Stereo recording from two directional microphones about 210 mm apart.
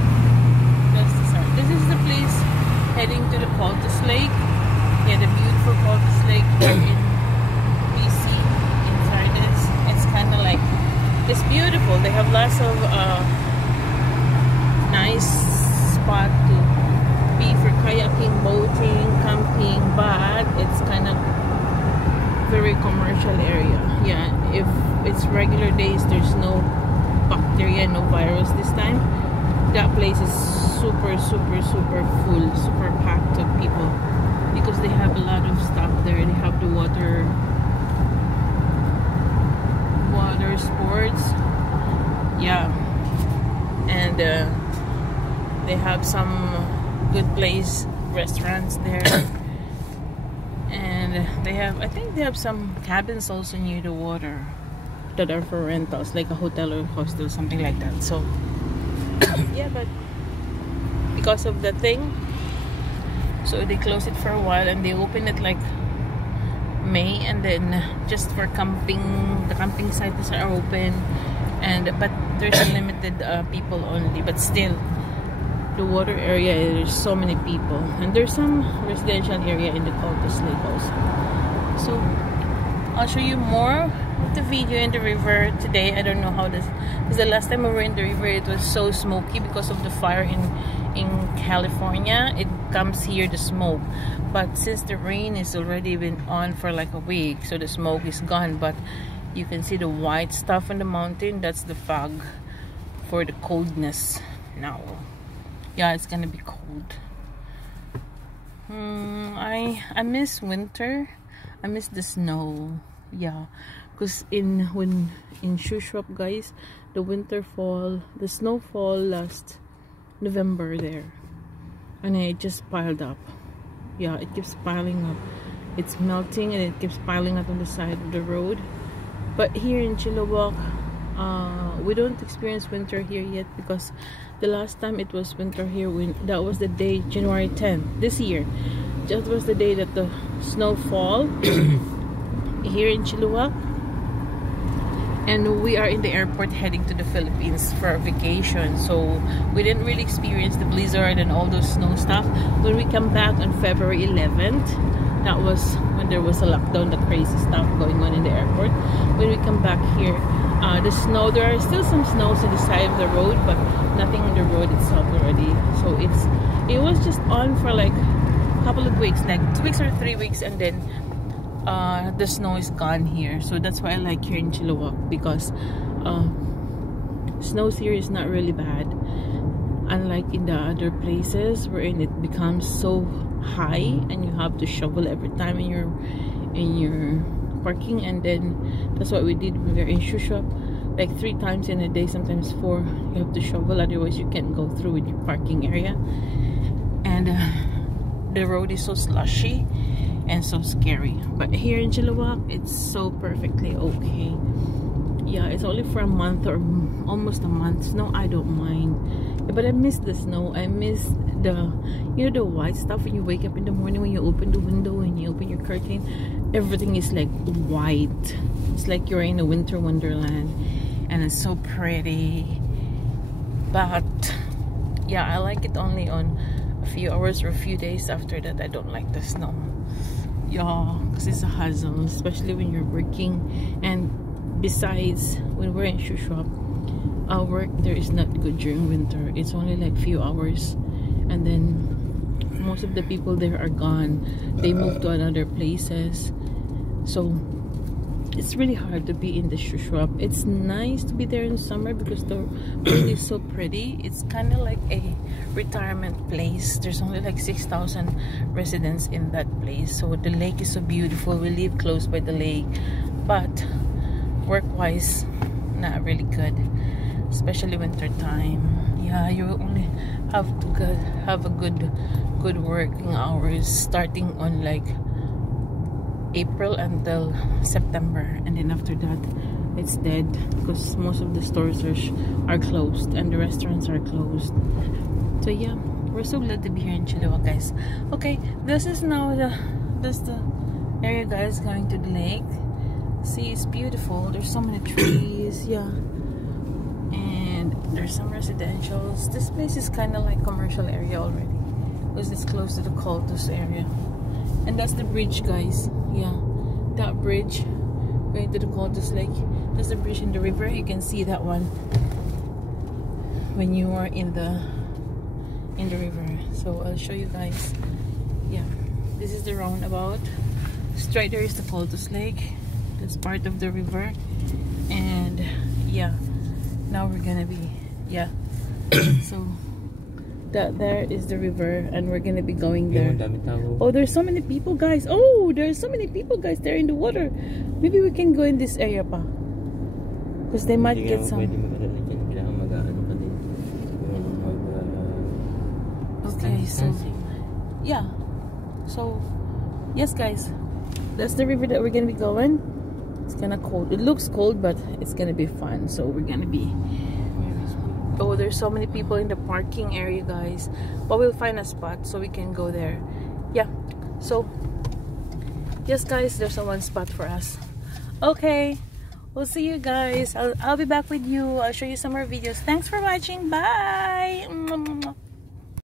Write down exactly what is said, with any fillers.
That's the side. This is the place heading to the Cultus Lake. Yeah, the beautiful Cultus Lake in B C, in Sardis. It's kind of like, it's beautiful. They have lots of uh, nice spot to be for kayaking, boating, camping, but it's kind of very commercial area. Yeah, if it's regular days, there's no bacteria, no virus this time. That place is super super super full, super packed of people because they have a lot of stuff there. They have the water water sports, yeah, and uh, they have some good place restaurants there. And they have, I think they have some cabins also near the water that are for rentals, like a hotel or hostel, something like that. So yeah, but because of the thing, so they closed it for a while and they opened it like May, and then just for camping, the camping sites are open, and but there's a limited uh, people only, but still the water area, there's so many people, and there's some residential area in the Cultus Lake also. So I'll show you more of the video in the river today. I don't know how this, because the last time we were in the river it was so smoky because of the fire in in California. It comes here, the smoke, but since the rain is already been on for like a week, so the smoke is gone, but you can see the white stuff on the mountain. That's the fog for the coldness now. Yeah, it's gonna be cold. Hmm, I I miss winter. I miss the snow. Yeah, because in when in Shuswap, guys, the winter fall, the snowfall last November there, and it just piled up. Yeah, it keeps piling up. It's melting and it keeps piling up on the side of the road. But here in Chilliwack, uh, we don't experience winter here yet, because the last time it was winter here, when that was the day January tenth this year. That was the day that the snow fall here in Chilliwack, and we are in the airport heading to the Philippines for a vacation, so we didn't really experience the blizzard and all those snow stuff. When we come back on February eleventh, that was when there was a lockdown, the crazy stuff going on in the airport. When we come back here, Uh, the snow, there are still some snows on the side of the road, but nothing on the road itself already. So it's it was just on for like a couple of weeks, like two weeks or three weeks, and then uh, the snow is gone here. So that's why I like here in Chilliwack, because uh, snows here is not really bad, unlike in the other places wherein it becomes so high and you have to shovel every time in your in your parking. And then that's what we did when we were in Shuswap, like three times in a day, sometimes four. You have to shovel, otherwise you can't go through with your parking area. And uh, the road is so slushy and so scary. But here in Chilliwack, it's So perfectly okay. Yeah, it's only for a month or almost a month. Snow, I don't mind. But I miss the snow. I miss the, you know, the white stuff when you wake up in the morning, when you open the window and you open your curtain, everything is like white. It's like you're in a winter wonderland, and it's so pretty. But yeah, I like it only on a few hours or a few days. After that, I don't like the snow. Yeah, because it's a hassle, especially when you're working. And besides, when we're in shoe shop, our work there is not good during winter. It's only like few hours, and then most of the people there are gone. They move to other places, so it's really hard to be in the shoe shop. It's nice to be there in summer because the world is so pretty. It's kind of like a retirement place. There's only like six thousand residents in that place, so the lake is so beautiful. We live close by the lake, but work-wise, not really good, especially winter time. Yeah, you only have to good, have a good good working hours starting on like April until September, and then after that it's dead because most of the stores are, are closed and the restaurants are closed. So yeah, we're so glad to be here in Chilliwack, guys. Okay, this is now the this the area, guys, going to the lake. See, it's beautiful. There's so many trees, yeah, and there's some residentials. This place is kind of like commercial area already because it's close to the Cultus area. And that's the bridge, guys. Yeah, that bridge going to the Cultus Lake. There's the bridge in the river. You can see that one when you are in the in the river. So I'll show you guys. Yeah, this is the roundabout. Straight there is the Cultus Lake. That's part of the river. And yeah, now we're gonna be yeah. So that there is the river, and we're gonna be going there. Oh, there's so many people, guys. Oh, there's so many people, guys, there in the water. Maybe we can go in this area pa, because they might get some. Okay, so yeah, so yes, guys, that's the river that we're gonna be going. It's kind of cold. It looks cold, but it's gonna be fun. So we're gonna be. Oh, there's so many people in the parking area, guys, but we'll find a spot so we can go there. Yeah, so yes, guys, there's a one spot for us. Okay, we'll see you guys. I'll, I'll be back with you. I'll show you some more videos. Thanks for watching. Bye.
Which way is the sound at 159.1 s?
Centre (ahead or behind).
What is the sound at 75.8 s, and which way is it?
Speech, 10° left (ahead or behind).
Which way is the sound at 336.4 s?
10° left (ahead or behind).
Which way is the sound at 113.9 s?
10° left (ahead or behind).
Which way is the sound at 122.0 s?
10° left (ahead or behind).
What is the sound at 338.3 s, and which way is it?
Speech, 10° left (ahead or behind).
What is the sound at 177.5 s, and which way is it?
Speech, 5° left (ahead or behind).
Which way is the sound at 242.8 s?
5° left (ahead or behind).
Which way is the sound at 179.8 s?
5° left (ahead or behind).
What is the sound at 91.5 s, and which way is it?
Speech, 5° left (ahead or behind).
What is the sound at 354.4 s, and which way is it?
Speech, 15° left (ahead or behind).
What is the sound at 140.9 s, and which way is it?
Throat clearing, 25° right (ahead or behind).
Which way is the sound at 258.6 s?
5° left (ahead or behind).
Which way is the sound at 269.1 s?
5° left (ahead or behind).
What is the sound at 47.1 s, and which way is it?
Speech, 5° right (ahead or behind).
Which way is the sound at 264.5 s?
5° left (ahead or behind).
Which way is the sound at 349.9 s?
10° left (ahead or behind).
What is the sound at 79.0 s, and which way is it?
Speech, 5° left (ahead or behind).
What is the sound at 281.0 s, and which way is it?
Speech, 10° left (ahead or behind).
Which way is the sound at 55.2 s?
Centre (ahead or behind).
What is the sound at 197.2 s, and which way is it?
Speech, 5° left (ahead or behind).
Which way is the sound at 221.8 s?
5° left (ahead or behind).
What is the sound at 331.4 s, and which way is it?
Speech, 15° left (ahead or behind).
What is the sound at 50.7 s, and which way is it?
Speech, centre (ahead or behind).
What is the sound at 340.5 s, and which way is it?
Speech, 10° left (ahead or behind).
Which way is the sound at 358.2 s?
10° left (ahead or behind).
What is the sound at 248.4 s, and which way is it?
Speech, 5° left (ahead or behind).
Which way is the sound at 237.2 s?
5° left (ahead or behind).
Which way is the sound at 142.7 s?
Centre (ahead or behind).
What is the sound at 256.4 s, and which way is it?
Speech, centre (ahead or behind).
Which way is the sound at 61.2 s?
5° right (ahead or behind).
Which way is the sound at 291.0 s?
5° left (ahead or behind).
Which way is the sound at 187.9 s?
5° left (ahead or behind).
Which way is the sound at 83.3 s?
Centre (ahead or behind).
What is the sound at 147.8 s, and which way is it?
Speech, 10° left (ahead or behind).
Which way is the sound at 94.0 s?
10° left (ahead or behind).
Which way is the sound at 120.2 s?
10° left (ahead or behind).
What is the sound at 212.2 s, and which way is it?
Speech, 5° left (ahead or behind).